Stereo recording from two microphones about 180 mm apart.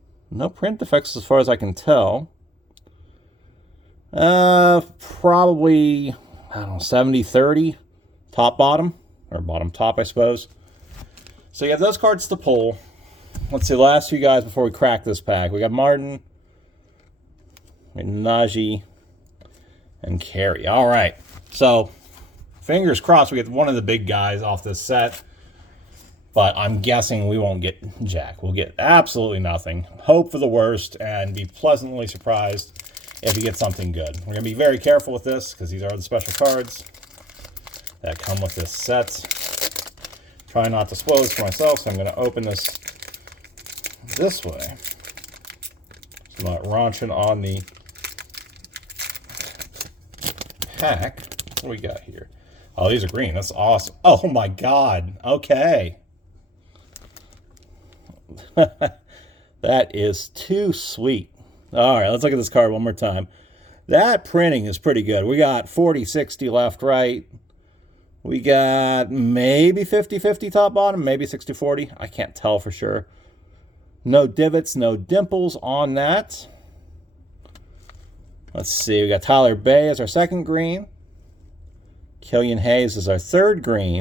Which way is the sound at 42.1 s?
55° right (ahead or behind).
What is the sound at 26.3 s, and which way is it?
Speech, 35° right (ahead or behind).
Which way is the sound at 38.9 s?
35° right (ahead or behind).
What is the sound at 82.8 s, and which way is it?
Speech, 90° right.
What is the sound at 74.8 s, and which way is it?
Speech, 30° right (ahead or behind).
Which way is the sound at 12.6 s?
35° right (ahead or behind).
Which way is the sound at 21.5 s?
40° right (ahead or behind).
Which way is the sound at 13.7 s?
35° right (ahead or behind).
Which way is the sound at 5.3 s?
30° right (ahead or behind).